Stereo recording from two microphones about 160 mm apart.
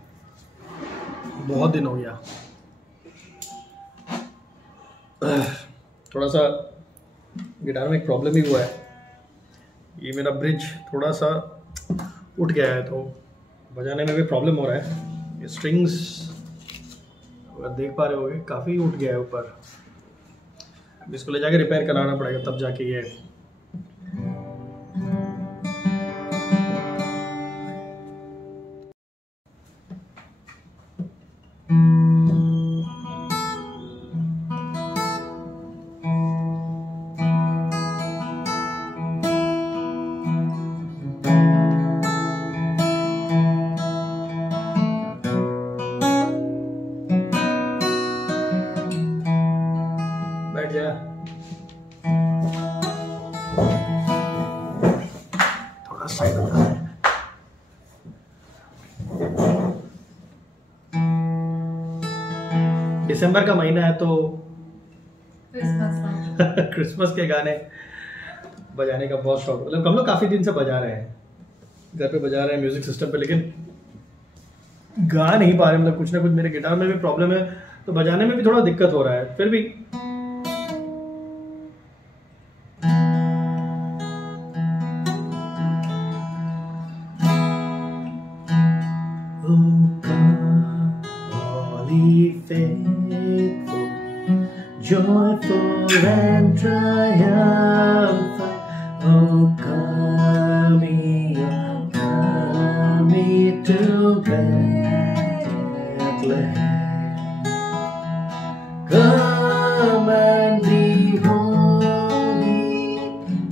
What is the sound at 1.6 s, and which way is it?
Speech, centre (ahead or behind).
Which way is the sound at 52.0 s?
10° left (ahead or behind).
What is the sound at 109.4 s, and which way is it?
Music, 15° right (ahead or behind).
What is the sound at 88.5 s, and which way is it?
Music, centre (ahead or behind).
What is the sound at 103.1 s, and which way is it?
Music, 15° right (ahead or behind).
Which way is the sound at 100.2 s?
15° right (ahead or behind).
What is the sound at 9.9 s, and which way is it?
Speech, centre (ahead or behind).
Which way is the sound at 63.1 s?
10° right (ahead or behind).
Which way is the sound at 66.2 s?
5° right (ahead or behind).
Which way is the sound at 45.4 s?
15° left (ahead or behind).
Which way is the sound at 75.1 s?
15° right (ahead or behind).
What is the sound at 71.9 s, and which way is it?
Speech, 10° right (ahead or behind).